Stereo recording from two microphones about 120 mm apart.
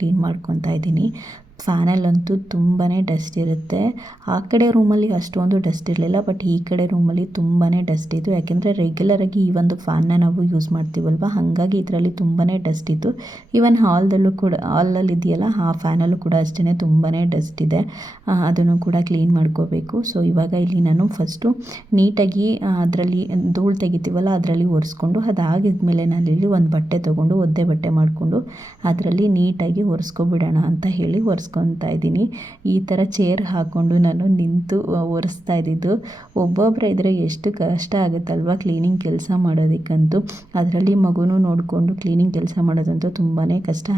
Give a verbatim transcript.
Clean ಮಾಡ್ಕೊತಾ ಇದ್ದೀನಿ. ಫ್ಯಾನಲ್ಲಂತೂ ತುಂಬಾ ಡಸ್ಟ್ ಇರುತ್ತೆ. ಆ ಕಡೆ ರೂಮಲ್ಲಿ ಅಷ್ಟೊಂದು ಡಸ್ಟ್ ಇರಲಿಲ್ಲ, ಬಟ್ ಈ ಕಡೆ ರೂಮಲ್ಲಿ ತುಂಬಾ ಡಸ್ಟ್ ಇತ್ತು. ಯಾಕೆಂದರೆ ರೆಗ್ಯುಲರಾಗಿ ಈ ಒಂದು ಫ್ಯಾನ್ನ ನಾವು ಯೂಸ್ ಮಾಡ್ತೀವಲ್ವ, ಹಾಗಾಗಿ ಇದರಲ್ಲಿ ತುಂಬಾ ಡಸ್ಟ್ ಇತ್ತು. ಈವನ್ ಹಾಲ್ದಲ್ಲೂ ಕೂಡ ಹಾಲಲ್ಲಿ ಇದೆಯಲ್ಲ ಆ ಫ್ಯಾನಲ್ಲೂ ಕೂಡ ಅಷ್ಟೇ ತುಂಬಾ ಡಸ್ಟ್ ಇದೆ. ಅದನ್ನು ಕೂಡ ಕ್ಲೀನ್ ಮಾಡ್ಕೋಬೇಕು. ಸೊ ಇವಾಗ ಇಲ್ಲಿ ನಾನು ಫಸ್ಟು ನೀಟಾಗಿ ಅದರಲ್ಲಿ ಧೂಳು ತೆಗಿತೀವಲ್ಲ ಅದರಲ್ಲಿ ಒರೆಸ್ಕೊಂಡು, ಅದಾಗಿದ್ಮೇಲೆ ನಾನು ಇಲ್ಲಿ ಒಂದು ಬಟ್ಟೆ ತೊಗೊಂಡು ಒದ್ದೆ ಬಟ್ಟೆ ಮಾಡಿಕೊಂಡು ಅದರಲ್ಲಿ ನೀಟಾಗಿ ಒರೆಸ್ಕೊಬಿಡೋಣ ಅಂತ ಹೇಳಿ ಒರೆಸ್ಕೊತಾ ಇದ್ದೀನಿ. ಈ ಥರ ಚೇರ್ ಹಾಕ್ಕೊಂಡು ನಾನು ನಿಂತು ಒರೆಸ್ತಾ ಇದ್ದಿದ್ದು. ಒಬ್ಬೊಬ್ಬರ ಇದ್ದರೆ ಎಷ್ಟು ಕಷ್ಟ ಆಗುತ್ತಲ್ವ ಕ್ಲೀನಿಂಗ್ ಕೆಲಸ ಮಾಡೋದಕ್ಕಂತೂ. ಅದರಲ್ಲಿ ಮಗುನೂ ನೋಡಿಕೊಂಡು ಕ್ಲೀನಿಂಗ್ ಕೆಲಸ ಮಾಡೋದಂತೂ ತುಂಬಾ ಕಷ್ಟ.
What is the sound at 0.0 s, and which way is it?
A woman's voice, 35° right (ahead or behind).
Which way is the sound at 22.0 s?
35° right (ahead or behind).